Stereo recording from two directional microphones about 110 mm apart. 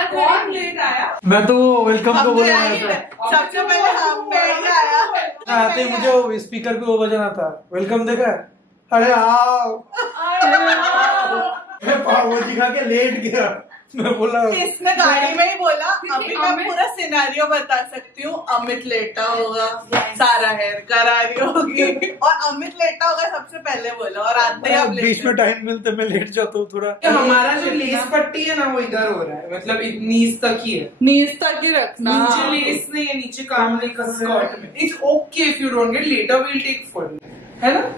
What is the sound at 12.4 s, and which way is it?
A man's voice, 15° left (ahead or behind).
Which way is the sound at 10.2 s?
15° right (ahead or behind).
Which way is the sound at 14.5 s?
15° right (ahead or behind).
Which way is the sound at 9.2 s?
15° left (ahead or behind).